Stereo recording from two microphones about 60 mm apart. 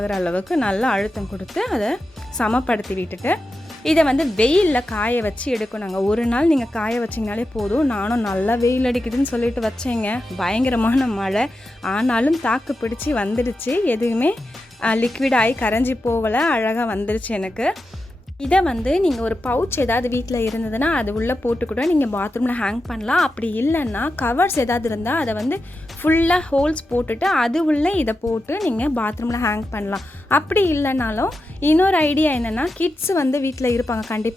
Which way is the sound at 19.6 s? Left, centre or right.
Left.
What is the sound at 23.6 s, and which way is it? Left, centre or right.
A woman's voice, left.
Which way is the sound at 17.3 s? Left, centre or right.
Centre.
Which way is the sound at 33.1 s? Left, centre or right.
Left.